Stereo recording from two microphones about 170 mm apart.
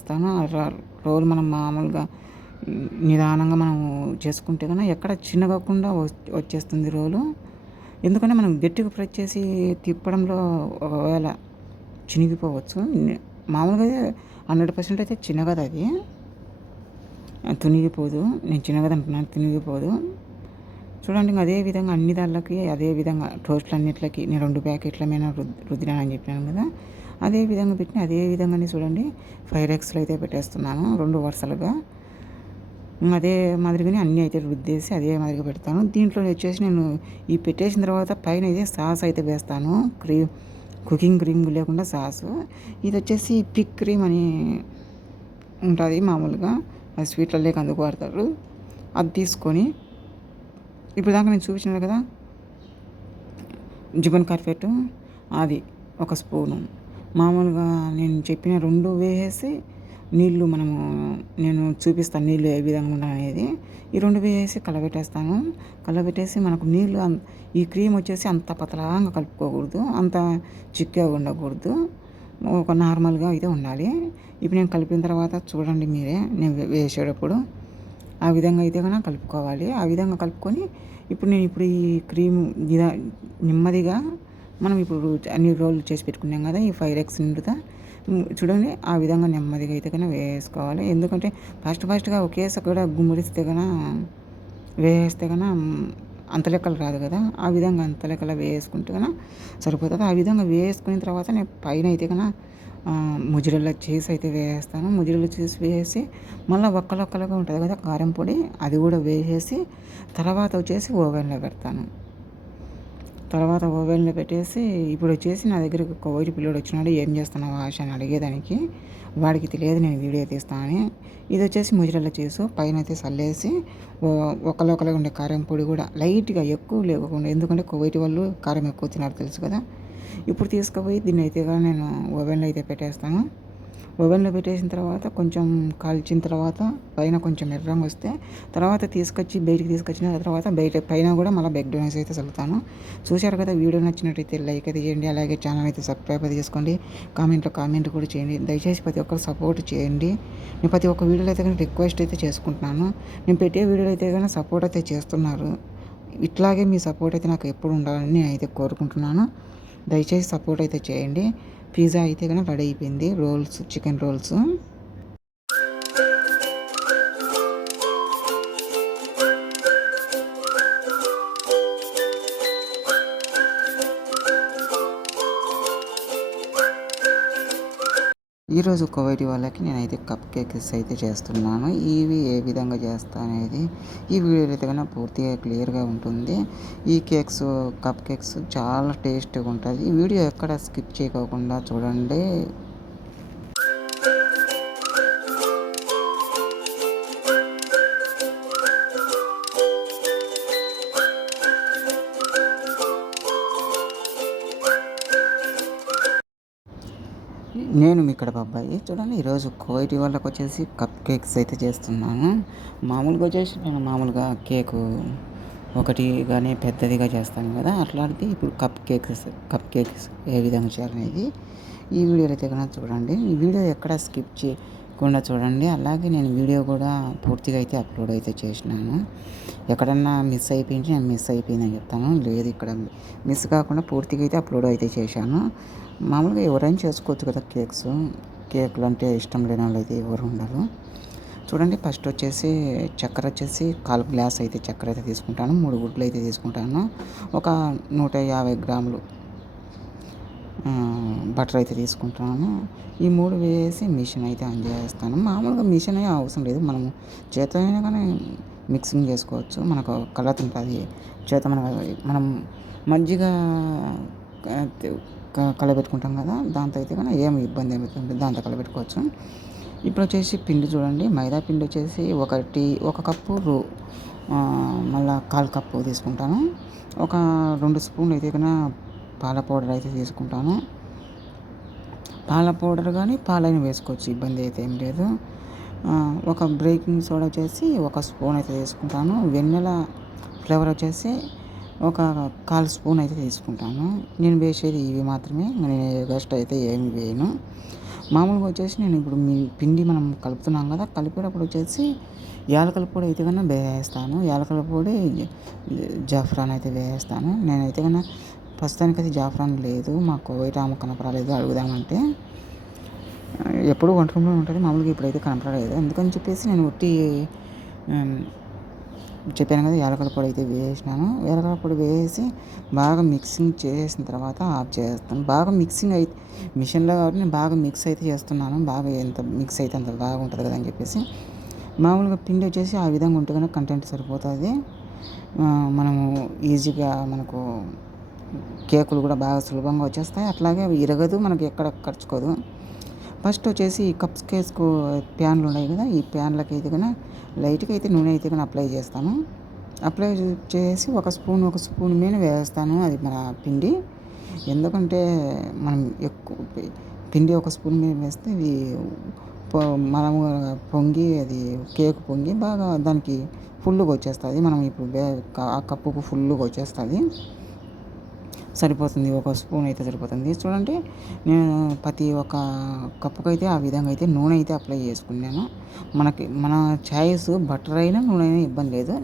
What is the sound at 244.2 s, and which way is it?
A woman's voice, 35° right (ahead or behind).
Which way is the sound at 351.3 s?
30° right (ahead or behind).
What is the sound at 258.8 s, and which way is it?
A woman's voice, 40° right (ahead or behind).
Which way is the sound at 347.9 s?
25° right (ahead or behind).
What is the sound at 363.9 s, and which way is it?
Speech, 40° right (ahead or behind).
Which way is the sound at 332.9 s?
40° right (ahead or behind).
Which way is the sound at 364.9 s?
35° right (ahead or behind).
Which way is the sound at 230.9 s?
30° right (ahead or behind).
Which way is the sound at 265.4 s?
25° right (ahead or behind).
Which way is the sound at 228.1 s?
50° right (ahead or behind).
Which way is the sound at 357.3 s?
40° right (ahead or behind).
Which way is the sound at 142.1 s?
Centre (ahead or behind).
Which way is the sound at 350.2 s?
40° right (ahead or behind).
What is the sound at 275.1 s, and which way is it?
Speech, 45° right (ahead or behind).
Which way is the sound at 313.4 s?
5° right (ahead or behind).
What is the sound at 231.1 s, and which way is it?
Speech, 45° right (ahead or behind).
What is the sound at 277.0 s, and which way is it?
Speech, 10° right (ahead or behind).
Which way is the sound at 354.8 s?
40° right (ahead or behind).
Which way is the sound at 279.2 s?
35° right (ahead or behind).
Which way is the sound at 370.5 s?
15° right (ahead or behind).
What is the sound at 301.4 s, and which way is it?
Speech, 40° right (ahead or behind).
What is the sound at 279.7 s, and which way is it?
Speech, 35° right (ahead or behind).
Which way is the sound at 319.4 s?
30° right (ahead or behind).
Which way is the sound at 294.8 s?
35° right (ahead or behind).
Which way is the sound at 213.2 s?
25° right (ahead or behind).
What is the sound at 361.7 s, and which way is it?
Speech, 15° right (ahead or behind).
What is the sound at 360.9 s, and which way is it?
Speech, 40° right (ahead or behind).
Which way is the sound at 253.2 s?
10° right (ahead or behind).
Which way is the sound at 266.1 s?
40° right (ahead or behind).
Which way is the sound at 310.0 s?
20° right (ahead or behind).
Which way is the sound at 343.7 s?
40° right (ahead or behind).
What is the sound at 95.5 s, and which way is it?
Speech, 20° right (ahead or behind).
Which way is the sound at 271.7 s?
30° right (ahead or behind).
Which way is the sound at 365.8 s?
15° right (ahead or behind).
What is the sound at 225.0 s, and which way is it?
Speech, 35° right (ahead or behind).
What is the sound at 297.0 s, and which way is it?
A woman's voice, 25° right (ahead or behind).